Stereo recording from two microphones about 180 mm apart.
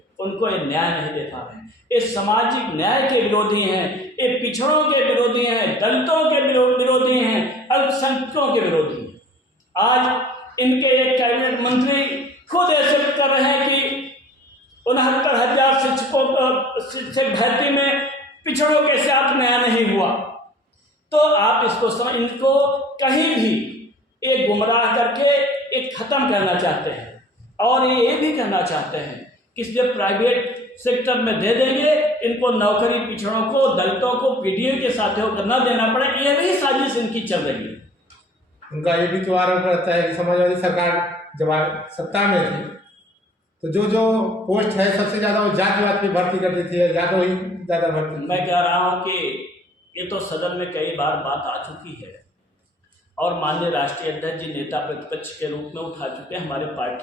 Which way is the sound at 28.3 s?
15° left (ahead or behind).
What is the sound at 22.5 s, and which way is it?
A man's voice, 20° left (ahead or behind).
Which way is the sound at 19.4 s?
20° left (ahead or behind).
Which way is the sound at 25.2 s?
20° left (ahead or behind).